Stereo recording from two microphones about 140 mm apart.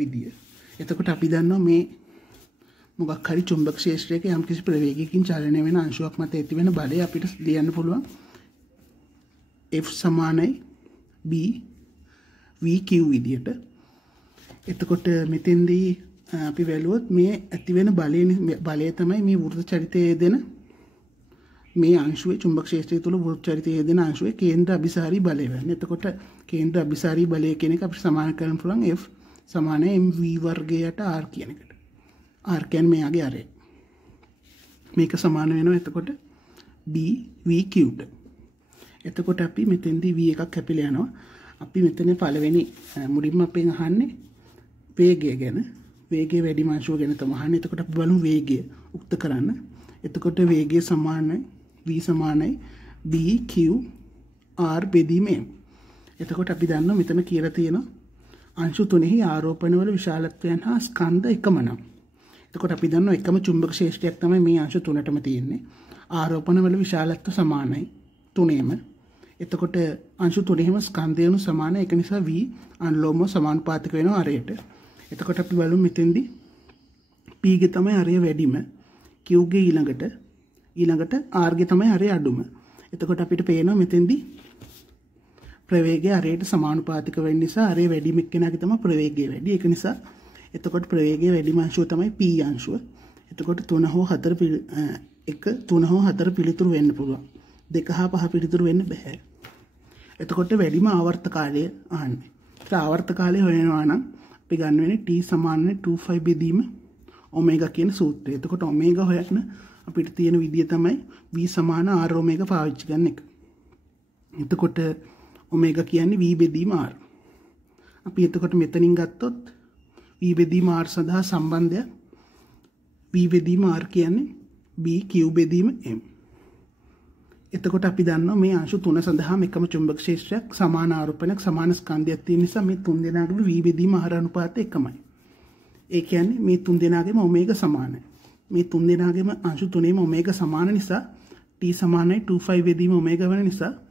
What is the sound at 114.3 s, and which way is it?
Speech, 10° right (ahead or behind).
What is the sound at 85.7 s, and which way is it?
Speech, 10° right (ahead or behind).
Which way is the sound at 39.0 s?
10° right (ahead or behind).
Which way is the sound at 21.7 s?
Centre (ahead or behind).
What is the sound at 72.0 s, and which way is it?
Speech, 5° right (ahead or behind).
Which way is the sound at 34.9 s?
5° right (ahead or behind).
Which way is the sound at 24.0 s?
Centre (ahead or behind).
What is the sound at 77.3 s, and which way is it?
Speech, 10° right (ahead or behind).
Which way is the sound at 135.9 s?
15° right (ahead or behind).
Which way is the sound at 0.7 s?
Centre (ahead or behind).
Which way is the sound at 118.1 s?
10° right (ahead or behind).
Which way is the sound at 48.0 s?
Centre (ahead or behind).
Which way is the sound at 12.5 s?
Centre (ahead or behind).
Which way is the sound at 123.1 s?
5° right (ahead or behind).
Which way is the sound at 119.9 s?
5° right (ahead or behind).